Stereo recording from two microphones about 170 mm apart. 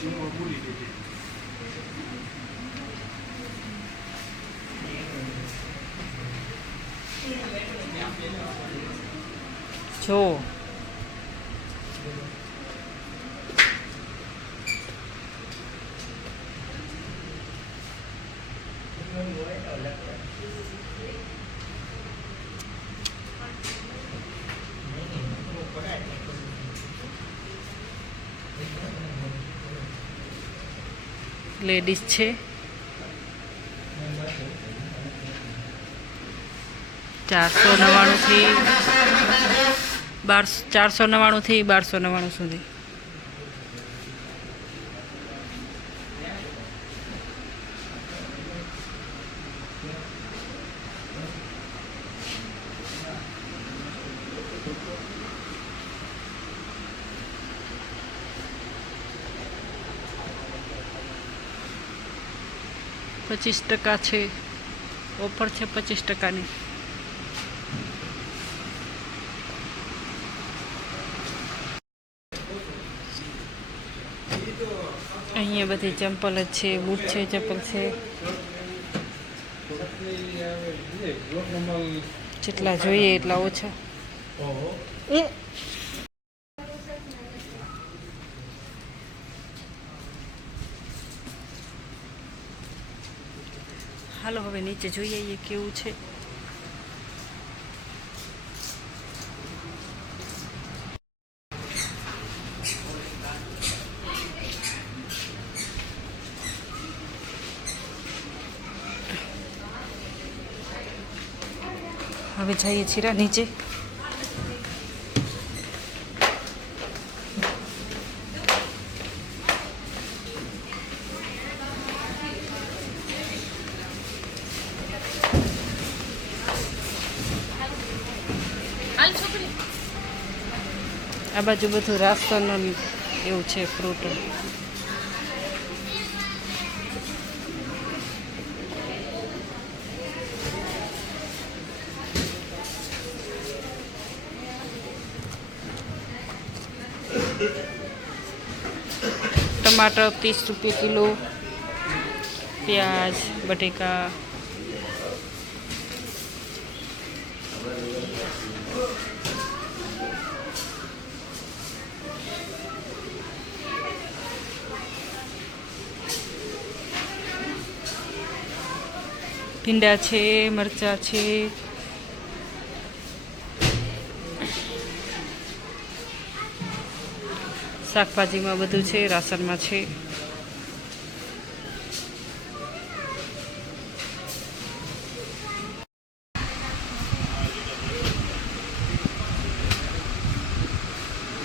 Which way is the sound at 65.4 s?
30° right (ahead or behind).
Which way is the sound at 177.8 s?
10° right (ahead or behind).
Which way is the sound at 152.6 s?
Centre (ahead or behind).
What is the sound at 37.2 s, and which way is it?
A woman's voice, 10° right (ahead or behind).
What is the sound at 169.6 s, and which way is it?
Speech, centre (ahead or behind).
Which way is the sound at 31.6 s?
5° right (ahead or behind).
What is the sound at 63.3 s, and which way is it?
Speech, 20° right (ahead or behind).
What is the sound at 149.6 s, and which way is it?
Speech, centre (ahead or behind).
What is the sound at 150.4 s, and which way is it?
Speech, 25° right (ahead or behind).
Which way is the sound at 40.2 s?
5° right (ahead or behind).